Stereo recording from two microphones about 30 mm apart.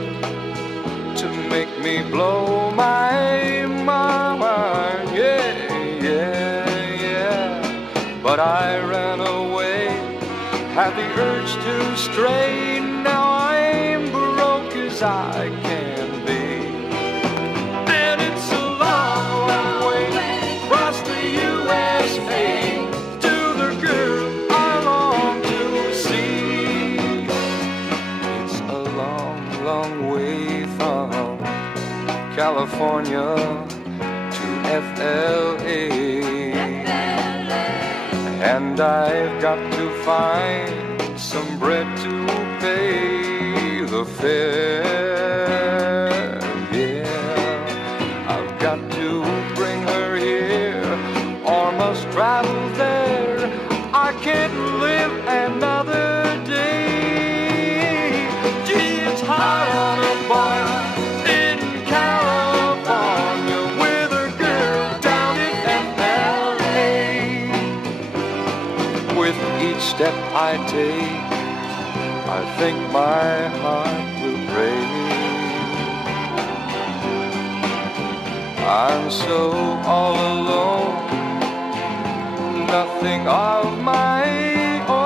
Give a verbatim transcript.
to make me blow my mind, yeah, yeah, yeah. But I ran away, had the urge to stray. Now I'm broke as I can be, and it's a long, long way across the U S A to the girl I long to see. It's a long, long way from California to F L A, and I've got to find some bread to pay the fare. Yeah, I've got to bring her here or must travel there. I can't live another day. Gee, it's hot on a bar in California with a girl down in F L A. With each step I take, I think my heart will break. I'm so all alone, nothing of my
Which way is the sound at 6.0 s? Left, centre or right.
Centre.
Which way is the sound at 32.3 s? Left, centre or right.
Centre.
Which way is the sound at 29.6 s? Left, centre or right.
Left.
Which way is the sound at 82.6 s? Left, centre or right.
Left.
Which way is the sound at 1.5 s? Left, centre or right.
Centre.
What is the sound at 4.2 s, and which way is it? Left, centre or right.
Music, centre.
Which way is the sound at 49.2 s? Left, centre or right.
Centre.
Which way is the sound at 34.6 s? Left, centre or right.
Centre.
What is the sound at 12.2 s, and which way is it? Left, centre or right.
Music, centre.